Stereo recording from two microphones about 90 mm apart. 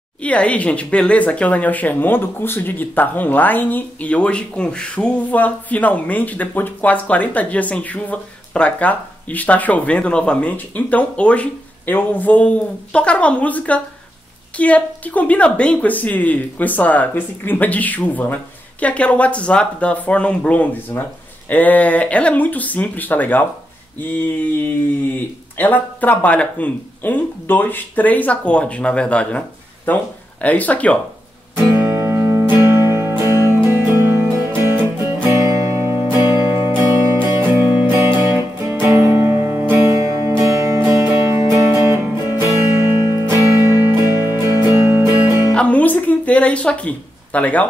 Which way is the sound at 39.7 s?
35° right (ahead or behind).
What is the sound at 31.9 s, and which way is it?
Music, 35° right (ahead or behind).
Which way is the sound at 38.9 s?
30° right (ahead or behind).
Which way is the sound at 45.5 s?
15° left (ahead or behind).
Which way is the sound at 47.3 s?
15° left (ahead or behind).